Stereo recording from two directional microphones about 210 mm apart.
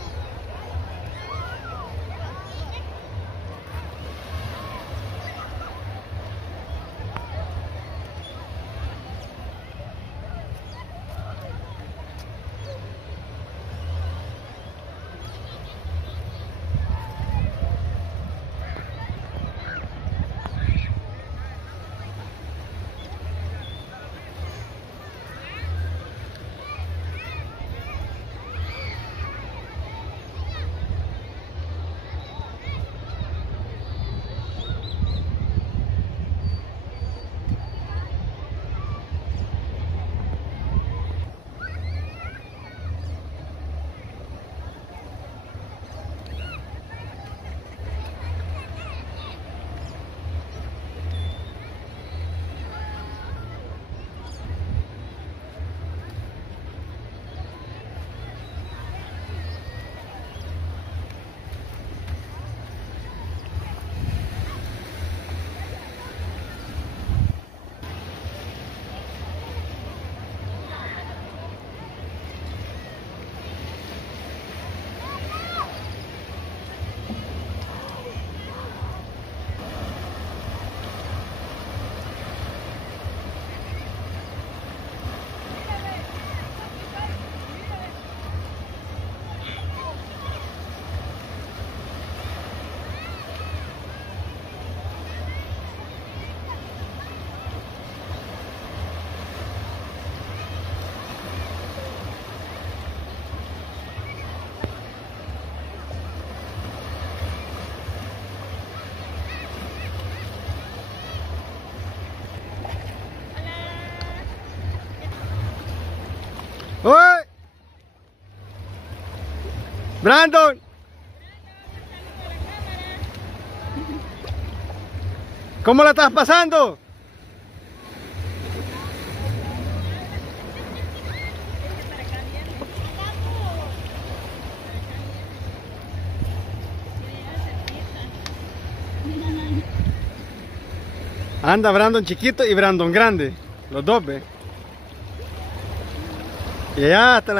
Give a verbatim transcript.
Oi! Brandon! ¿Cómo la estás pasando? Anda Brandon chiquito y Brandon grande, los dos, ve. Y allá hasta la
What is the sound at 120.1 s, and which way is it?
Speech, 5° right (ahead or behind).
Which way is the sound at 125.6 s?
5° right (ahead or behind).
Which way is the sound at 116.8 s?
5° right (ahead or behind).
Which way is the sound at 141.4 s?
Centre (ahead or behind).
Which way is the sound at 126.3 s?
5° right (ahead or behind).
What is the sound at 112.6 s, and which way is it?
Boat, 40° right (ahead or behind).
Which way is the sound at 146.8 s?
5° right (ahead or behind).